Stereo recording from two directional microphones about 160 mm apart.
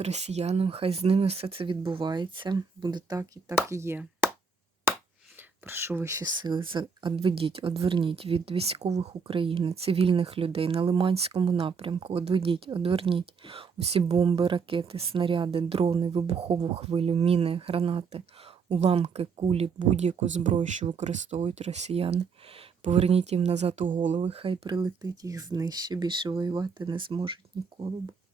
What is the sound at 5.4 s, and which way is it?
Speech, 15° right (ahead or behind).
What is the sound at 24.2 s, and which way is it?
Speech, 35° right (ahead or behind).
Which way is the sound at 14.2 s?
35° right (ahead or behind).